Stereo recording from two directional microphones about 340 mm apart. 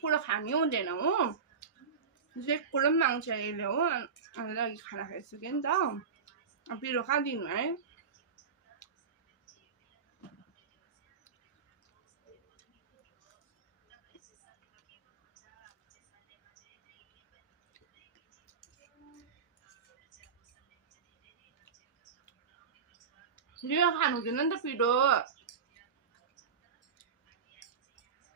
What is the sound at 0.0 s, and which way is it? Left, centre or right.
Speech, left.